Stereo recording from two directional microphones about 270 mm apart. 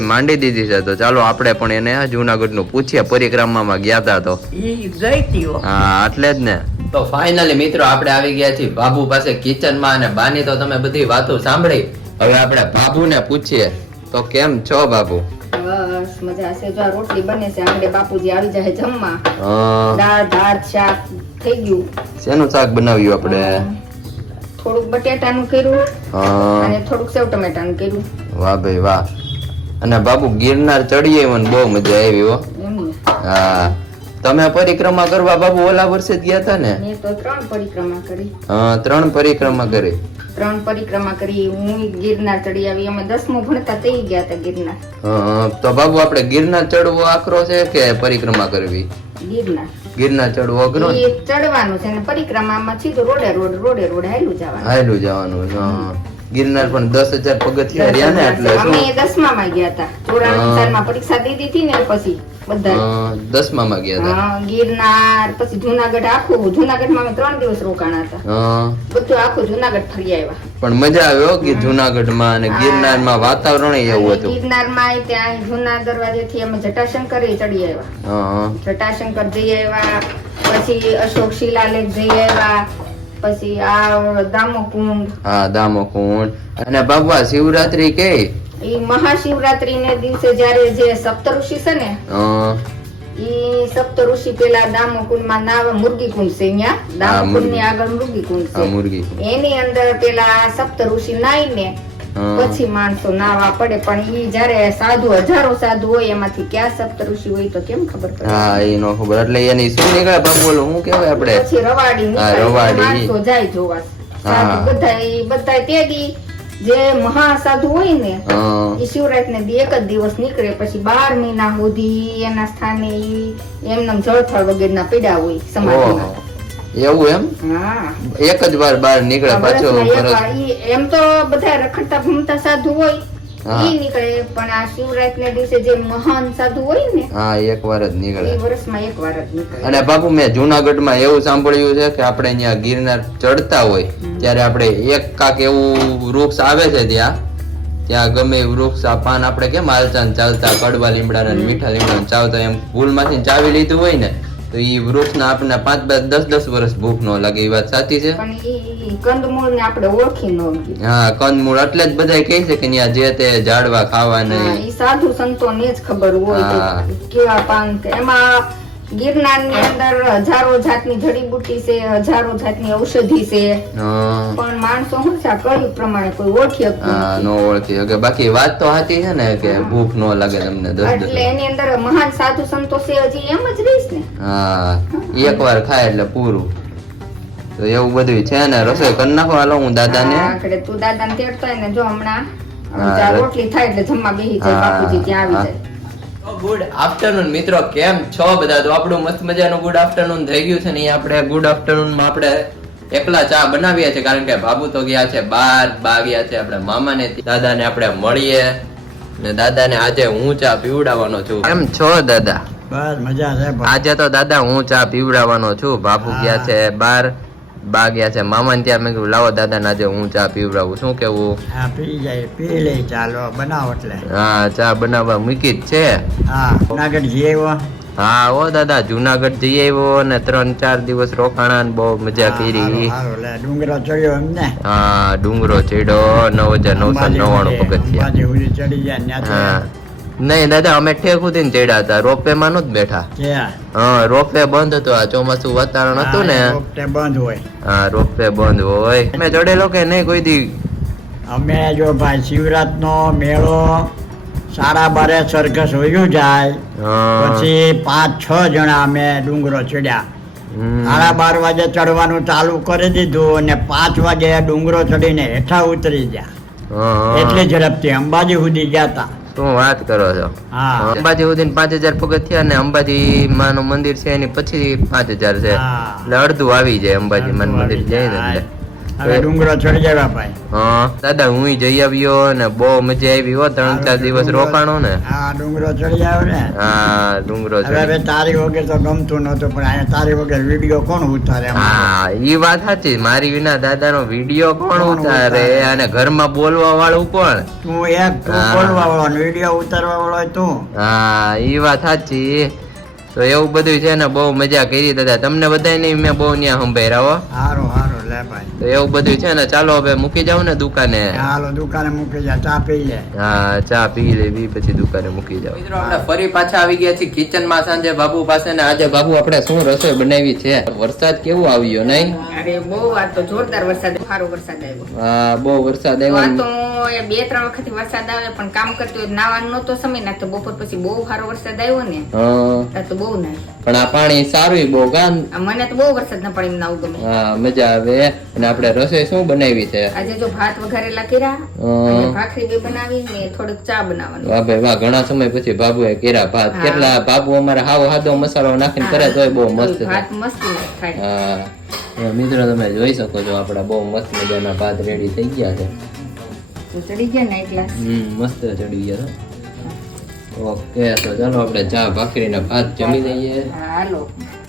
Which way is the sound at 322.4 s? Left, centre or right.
Centre.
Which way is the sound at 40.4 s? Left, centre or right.
Centre.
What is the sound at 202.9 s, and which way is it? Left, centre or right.
A woman's voice, centre.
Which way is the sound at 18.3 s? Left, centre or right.
Centre.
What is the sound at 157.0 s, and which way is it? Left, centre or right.
A man's voice, centre.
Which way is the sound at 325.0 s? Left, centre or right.
Right.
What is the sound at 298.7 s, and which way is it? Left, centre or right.
Speech, centre.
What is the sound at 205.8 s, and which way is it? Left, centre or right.
A man's voice, centre.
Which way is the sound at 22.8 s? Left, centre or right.
Centre.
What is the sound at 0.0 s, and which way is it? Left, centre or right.
A man's voice, centre.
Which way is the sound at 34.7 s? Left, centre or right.
Centre.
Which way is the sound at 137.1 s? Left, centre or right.
Centre.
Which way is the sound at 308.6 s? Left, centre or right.
Centre.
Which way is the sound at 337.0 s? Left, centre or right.
Centre.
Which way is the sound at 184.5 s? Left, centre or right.
Centre.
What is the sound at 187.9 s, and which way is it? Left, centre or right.
A man's voice, centre.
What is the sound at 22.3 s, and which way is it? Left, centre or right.
A man's voice, centre.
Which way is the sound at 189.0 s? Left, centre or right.
Centre.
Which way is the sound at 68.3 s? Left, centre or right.
Centre.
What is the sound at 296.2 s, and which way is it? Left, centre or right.
Speech, centre.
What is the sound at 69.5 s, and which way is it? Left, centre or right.
A man's voice, centre.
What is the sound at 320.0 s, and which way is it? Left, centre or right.
Speech, centre.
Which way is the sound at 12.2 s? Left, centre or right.
Right.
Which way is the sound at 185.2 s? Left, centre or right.
Centre.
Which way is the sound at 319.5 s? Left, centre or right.
Centre.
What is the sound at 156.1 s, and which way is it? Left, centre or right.
A man's voice, centre.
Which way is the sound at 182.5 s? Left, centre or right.
Centre.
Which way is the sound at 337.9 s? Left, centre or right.
Centre.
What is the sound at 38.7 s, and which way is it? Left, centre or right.
Speech, centre.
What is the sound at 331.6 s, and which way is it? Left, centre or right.
Speech, centre.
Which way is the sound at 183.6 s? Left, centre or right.
Centre.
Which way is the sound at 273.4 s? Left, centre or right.
Centre.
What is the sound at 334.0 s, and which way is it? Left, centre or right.
Speech, centre.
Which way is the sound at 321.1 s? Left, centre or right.
Centre.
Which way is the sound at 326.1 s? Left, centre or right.
Centre.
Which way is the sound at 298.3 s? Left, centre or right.
Centre.